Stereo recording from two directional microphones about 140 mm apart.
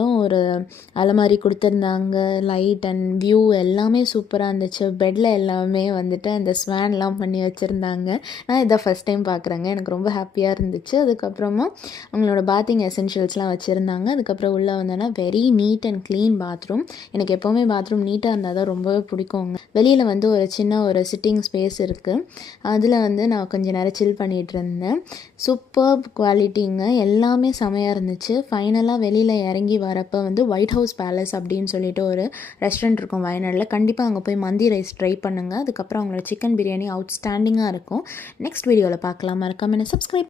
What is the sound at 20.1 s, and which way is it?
Speech, 25° left (ahead or behind).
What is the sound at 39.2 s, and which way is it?
Speech, 35° left (ahead or behind).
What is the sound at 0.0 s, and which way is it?
Speech, 35° left (ahead or behind).